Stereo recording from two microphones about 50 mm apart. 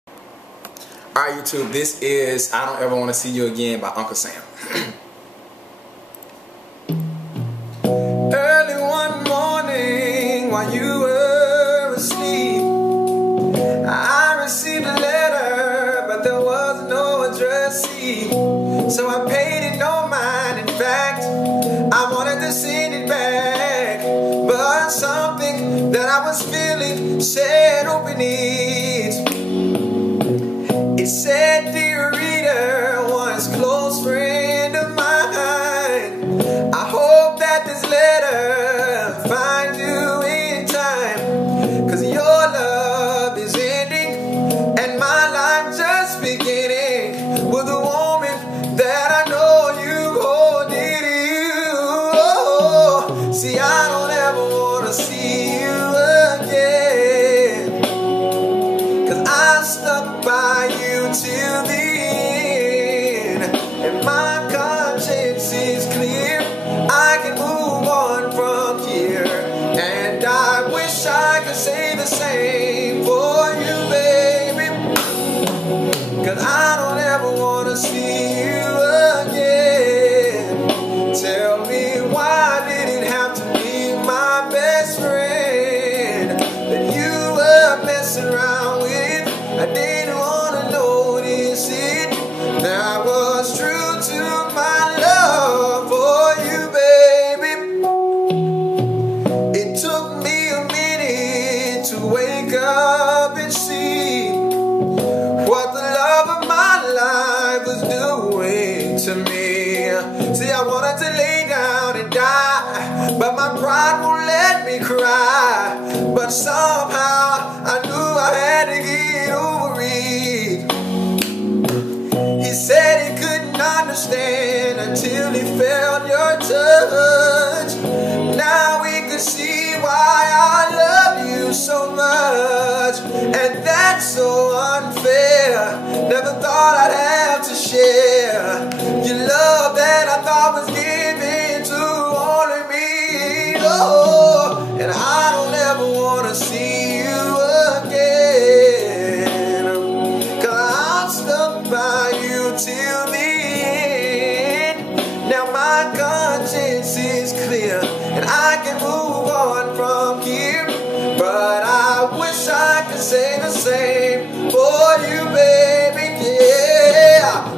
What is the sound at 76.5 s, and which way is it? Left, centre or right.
Music, centre.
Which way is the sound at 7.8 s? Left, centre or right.
Centre.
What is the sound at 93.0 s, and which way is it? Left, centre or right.
Music, centre.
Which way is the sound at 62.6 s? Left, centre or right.
Centre.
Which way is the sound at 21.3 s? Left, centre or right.
Left.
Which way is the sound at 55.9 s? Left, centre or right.
Centre.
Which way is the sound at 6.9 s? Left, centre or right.
Left.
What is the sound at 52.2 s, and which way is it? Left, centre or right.
Music, centre.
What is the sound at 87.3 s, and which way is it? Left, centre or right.
Music, centre.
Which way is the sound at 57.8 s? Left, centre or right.
Left.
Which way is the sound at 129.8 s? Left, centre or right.
Centre.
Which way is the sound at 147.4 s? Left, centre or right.
Centre.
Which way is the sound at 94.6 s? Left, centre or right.
Centre.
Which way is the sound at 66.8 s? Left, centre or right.
Centre.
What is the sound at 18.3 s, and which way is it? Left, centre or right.
Music, left.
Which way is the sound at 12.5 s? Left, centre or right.
Left.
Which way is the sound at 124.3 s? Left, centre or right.
Centre.